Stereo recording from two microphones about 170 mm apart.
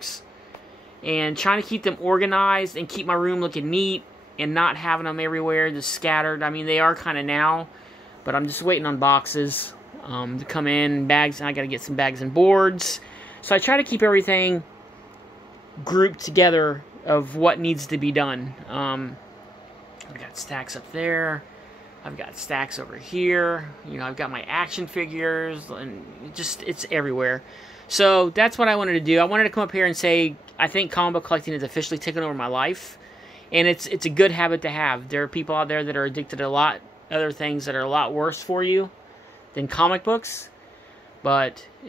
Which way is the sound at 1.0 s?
5° left (ahead or behind).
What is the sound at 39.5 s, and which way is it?
Speech, 5° left (ahead or behind).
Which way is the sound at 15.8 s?
25° left (ahead or behind).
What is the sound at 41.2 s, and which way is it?
Speech, 5° left (ahead or behind).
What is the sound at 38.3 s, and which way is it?
Speech, 25° left (ahead or behind).